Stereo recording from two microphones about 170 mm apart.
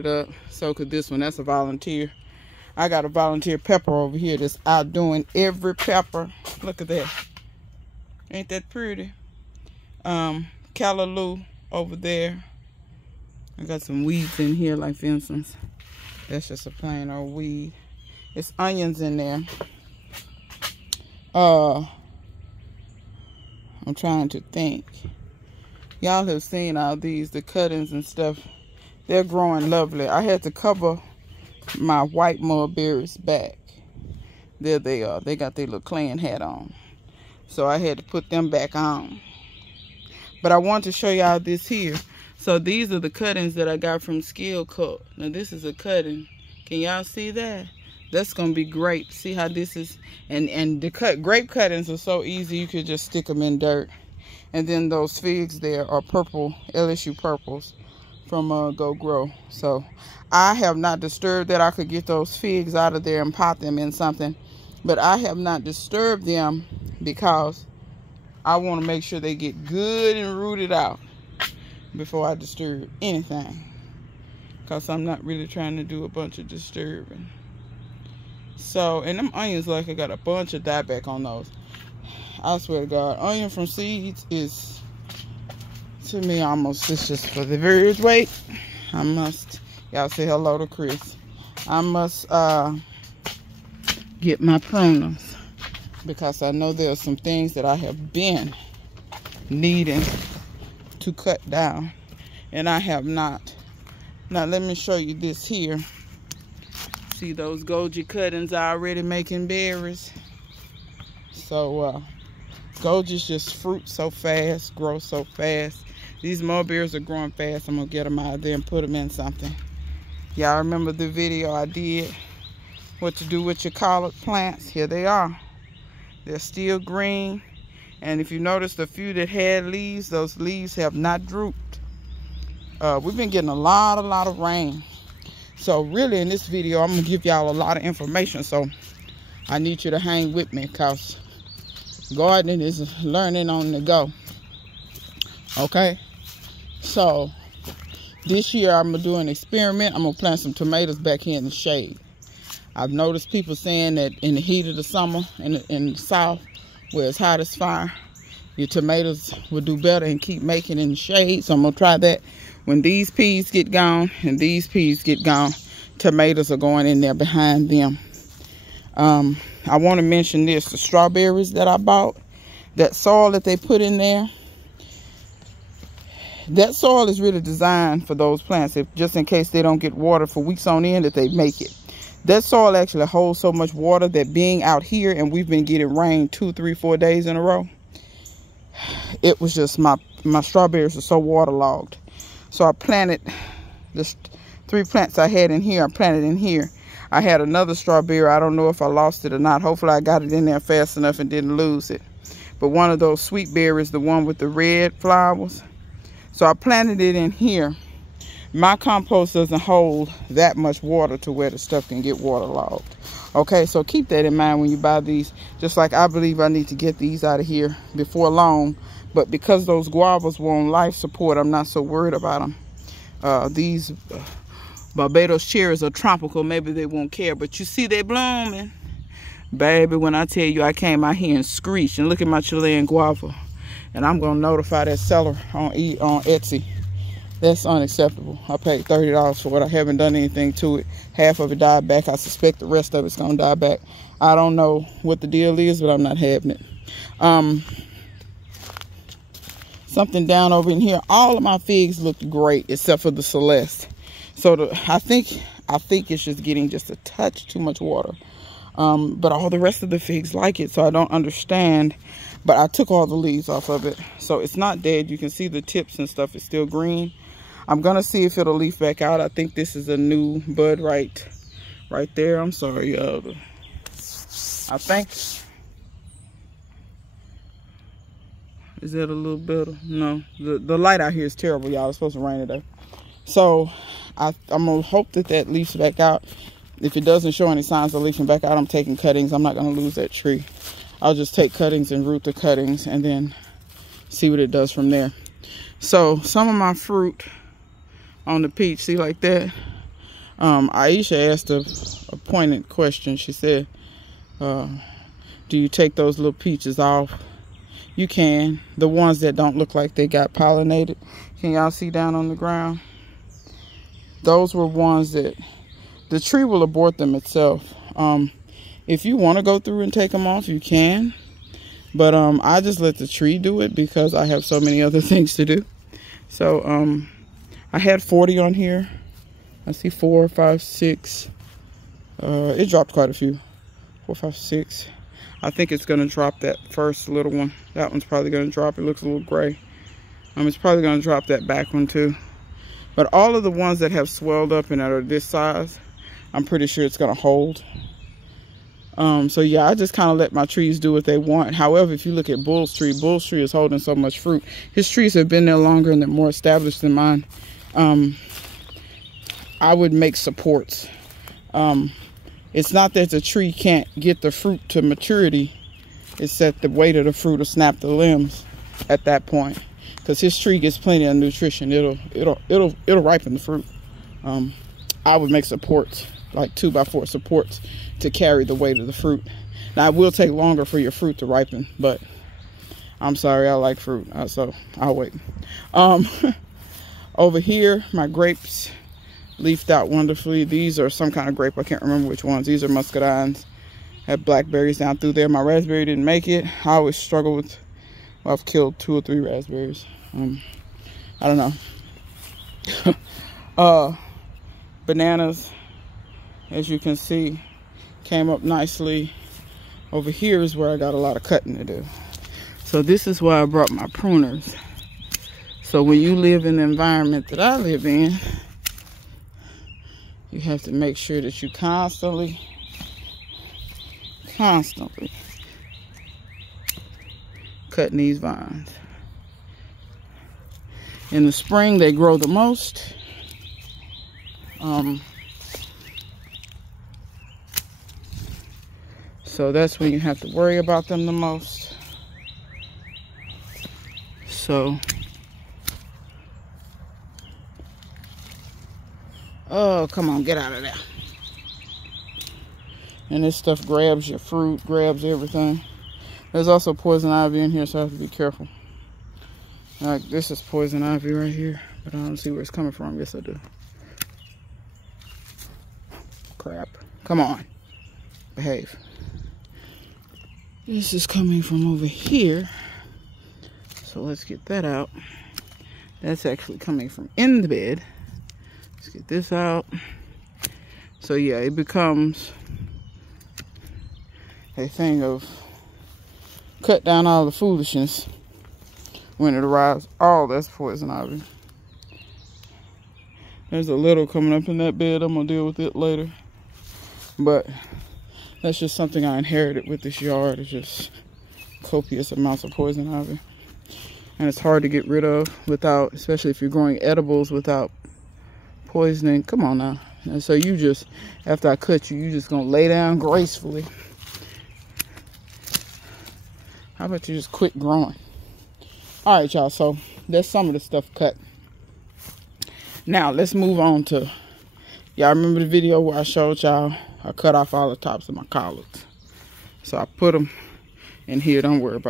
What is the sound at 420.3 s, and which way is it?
Speech, 30° right (ahead or behind).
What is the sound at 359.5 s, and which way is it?
Speech, 55° right (ahead or behind).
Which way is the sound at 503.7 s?
40° right (ahead or behind).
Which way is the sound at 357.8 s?
45° right (ahead or behind).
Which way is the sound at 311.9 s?
10° right (ahead or behind).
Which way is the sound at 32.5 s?
25° right (ahead or behind).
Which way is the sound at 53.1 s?
35° right (ahead or behind).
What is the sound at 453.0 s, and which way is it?
Speech, 35° right (ahead or behind).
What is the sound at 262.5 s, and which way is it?
Speech, 35° right (ahead or behind).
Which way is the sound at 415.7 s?
10° right (ahead or behind).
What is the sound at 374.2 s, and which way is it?
Speech, 30° right (ahead or behind).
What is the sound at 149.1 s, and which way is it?
Speech, 45° right (ahead or behind).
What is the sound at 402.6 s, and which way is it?
Speech, 25° right (ahead or behind).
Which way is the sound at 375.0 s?
45° right (ahead or behind).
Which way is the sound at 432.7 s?
25° right (ahead or behind).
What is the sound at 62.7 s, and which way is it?
Speech, 15° right (ahead or behind).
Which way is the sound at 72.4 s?
40° right (ahead or behind).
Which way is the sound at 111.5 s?
40° right (ahead or behind).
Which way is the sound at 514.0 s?
15° right (ahead or behind).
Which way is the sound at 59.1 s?
30° right (ahead or behind).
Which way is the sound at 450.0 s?
20° right (ahead or behind).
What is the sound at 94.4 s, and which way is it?
Speech, centre (ahead or behind).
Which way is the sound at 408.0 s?
30° right (ahead or behind).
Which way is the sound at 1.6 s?
Centre (ahead or behind).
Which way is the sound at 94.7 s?
5° left (ahead or behind).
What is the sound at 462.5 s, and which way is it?
Speech, 15° right (ahead or behind).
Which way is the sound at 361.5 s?
35° right (ahead or behind).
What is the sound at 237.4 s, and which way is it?
Speech, 30° right (ahead or behind).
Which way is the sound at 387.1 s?
30° right (ahead or behind).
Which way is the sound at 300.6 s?
35° right (ahead or behind).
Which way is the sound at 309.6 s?
55° right (ahead or behind).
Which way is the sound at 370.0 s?
40° right (ahead or behind).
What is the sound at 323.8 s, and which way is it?
Speech, 40° right (ahead or behind).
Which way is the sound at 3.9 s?
30° right (ahead or behind).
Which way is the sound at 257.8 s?
35° right (ahead or behind).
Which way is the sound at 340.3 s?
Centre (ahead or behind).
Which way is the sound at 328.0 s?
35° right (ahead or behind).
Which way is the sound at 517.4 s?
30° right (ahead or behind).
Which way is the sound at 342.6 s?
35° right (ahead or behind).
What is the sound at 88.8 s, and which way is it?
Speech, 30° right (ahead or behind).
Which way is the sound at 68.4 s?
15° left (ahead or behind).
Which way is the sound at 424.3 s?
55° right (ahead or behind).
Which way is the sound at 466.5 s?
10° right (ahead or behind).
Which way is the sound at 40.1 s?
15° right (ahead or behind).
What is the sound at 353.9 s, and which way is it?
Speech, 60° right (ahead or behind).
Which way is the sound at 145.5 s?
25° right (ahead or behind).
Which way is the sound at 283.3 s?
40° right (ahead or behind).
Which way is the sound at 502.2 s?
30° right (ahead or behind).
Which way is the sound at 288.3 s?
40° right (ahead or behind).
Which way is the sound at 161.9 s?
25° right (ahead or behind).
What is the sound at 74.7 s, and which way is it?
Speech, 10° right (ahead or behind).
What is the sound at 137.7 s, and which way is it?
Speech, 15° right (ahead or behind).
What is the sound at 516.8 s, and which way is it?
Speech, 10° right (ahead or behind).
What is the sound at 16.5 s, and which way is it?
Speech, 25° right (ahead or behind).